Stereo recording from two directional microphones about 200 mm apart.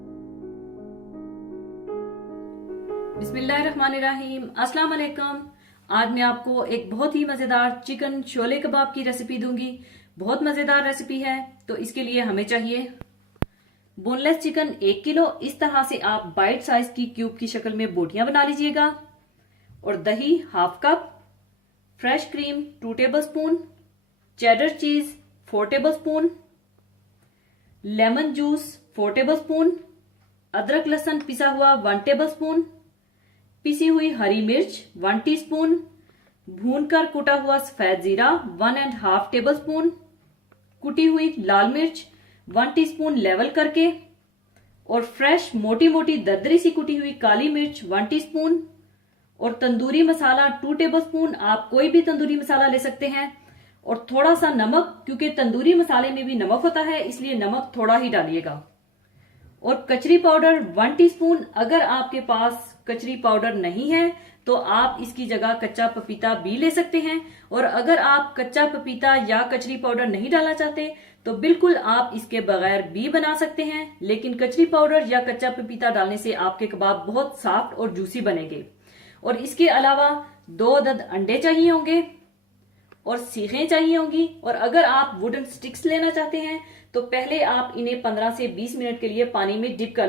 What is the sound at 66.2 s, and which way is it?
A woman's voice, 55° left (ahead or behind).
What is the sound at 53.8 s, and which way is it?
A woman's voice, 45° left (ahead or behind).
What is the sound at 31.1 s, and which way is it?
A woman's voice, 50° left (ahead or behind).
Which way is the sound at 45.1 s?
45° left (ahead or behind).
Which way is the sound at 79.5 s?
50° left (ahead or behind).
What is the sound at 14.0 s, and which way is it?
A woman's voice, 50° left (ahead or behind).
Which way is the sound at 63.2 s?
55° left (ahead or behind).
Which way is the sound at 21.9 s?
50° left (ahead or behind).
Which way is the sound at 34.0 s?
50° left (ahead or behind).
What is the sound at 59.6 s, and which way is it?
A woman's voice, 45° left (ahead or behind).